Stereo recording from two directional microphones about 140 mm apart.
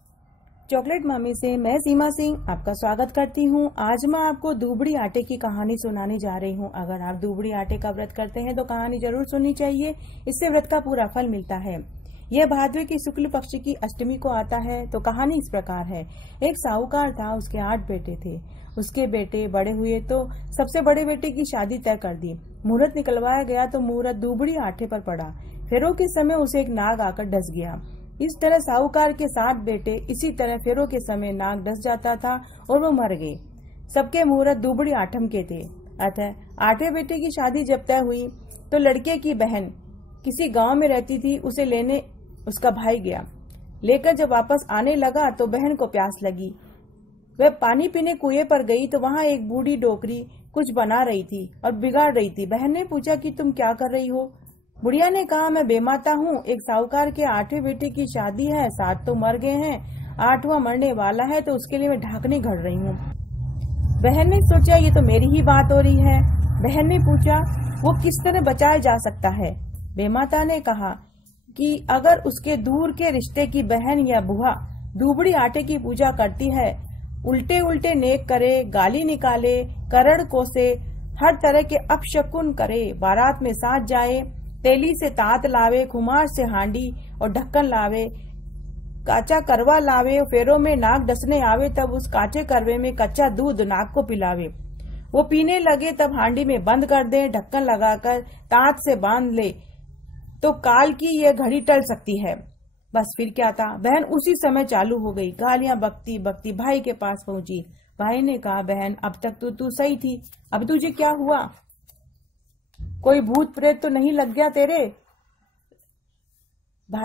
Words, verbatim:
Chocolate मामी से मैं सीमा सिंह आपका स्वागत करती हूँ। आज मैं आपको दूबड़ी आटे की कहानी सुनाने जा रही हूँ। अगर आप दूबड़ी आटे का व्रत करते हैं तो कहानी जरूर सुननी चाहिए, इससे व्रत का पूरा फल मिलता है। यह भाद्र की शुक्ल पक्ष की अष्टमी को आता है। तो कहानी इस प्रकार है। एक साहूकार था, उसके आठ बेटे थे। उसके बेटे बड़े हुए तो सबसे बड़े बेटे की शादी तय कर दी। मुहूर्त निकलवाया गया तो मुहूर्त दूबड़ी आटे पर पड़ा। फेरों के समय उसे एक नाग आकर डस गया। इस तरह साहूकार के सात बेटे इसी तरह फेरों के समय नाग डस जाता था और वो मर गए। सबके मुहूर्त दूबड़ी आठम के थे। अतः आठवें बेटे की शादी जब तय हुई तो लड़के की बहन किसी गांव में रहती थी, उसे लेने उसका भाई गया। लेकर जब वापस आने लगा तो बहन को प्यास लगी। वह पानी पीने कुएं पर गई तो वहां एक बूढ़ी डोकरी कुछ बना रही थी और बिगाड़ रही थी। बहन ने पूछा कि तुम क्या कर रही हो? बुढ़िया ने कहा, मैं बेमाता हूँ। एक साहूकार के आठवें बेटे की शादी है, सात तो मर गए हैं, आठवां मरने वाला है, तो उसके लिए मैं ढाकनी घड़ रही हूँ। बहन ने सोचा ये तो मेरी ही बात हो रही है। बहन ने पूछा वो किस तरह बचाया जा सकता है? बेमाता ने कहा कि अगर उसके दूर के रिश्ते की बहन या बुआ दूबड़ी आटे की पूजा करती है, उल्टे उल्टे नेक करे, गाली निकाले, करण कोसे, हर तरह के अपशकुन करे, बारात में साथ जाए, तेली से तात लावे, खुमार से हांडी और ढक्कन लावे, काचा करवा लावे, फेरों में नाक डसने आवे तब उस काचे करवे में कच्चा दूध नाक को पिलावे, वो पीने लगे तब हांडी में बंद कर दे, ढक्कन लगाकर तात से बांध ले तो काल की यह घड़ी टल सकती है। बस फिर क्या था, बहन उसी समय चालू हो गई। गालियां बकती बकती भाई के पास पहुंची। भाई ने कहा, बहन अब तक तो तू सही थी, अब तुझे क्या हुआ? कोई भूत प्रेत तो नहीं लग गया तेरे?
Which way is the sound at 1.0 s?
35° left (ahead or behind).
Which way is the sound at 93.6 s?
40° left (ahead or behind).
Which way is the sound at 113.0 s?
25° left (ahead or behind).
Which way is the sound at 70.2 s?
35° left (ahead or behind).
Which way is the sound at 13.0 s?
35° left (ahead or behind).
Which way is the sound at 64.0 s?
35° left (ahead or behind).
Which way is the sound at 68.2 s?
40° left (ahead or behind).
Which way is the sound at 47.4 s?
35° left (ahead or behind).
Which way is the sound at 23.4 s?
30° left (ahead or behind).